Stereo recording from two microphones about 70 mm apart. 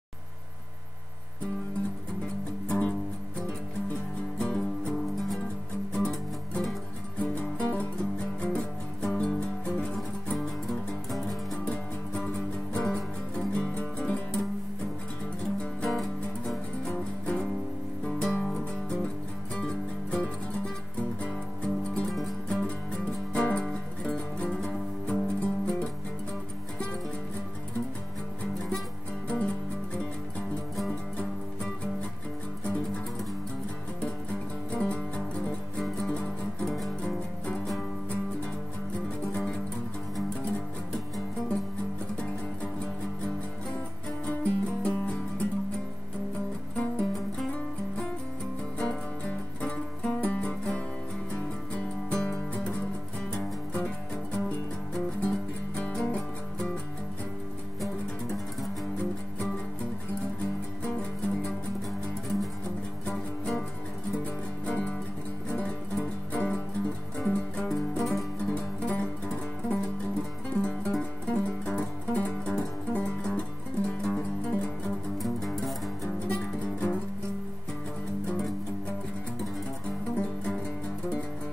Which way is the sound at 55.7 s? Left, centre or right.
Centre.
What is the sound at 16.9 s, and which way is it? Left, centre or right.
Music, centre.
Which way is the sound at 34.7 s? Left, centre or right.
Centre.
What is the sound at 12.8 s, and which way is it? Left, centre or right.
Music, centre.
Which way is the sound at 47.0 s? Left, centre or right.
Centre.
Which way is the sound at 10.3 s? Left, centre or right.
Centre.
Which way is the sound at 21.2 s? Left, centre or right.
Centre.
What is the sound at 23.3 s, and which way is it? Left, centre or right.
Music, centre.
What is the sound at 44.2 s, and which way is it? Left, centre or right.
Music, centre.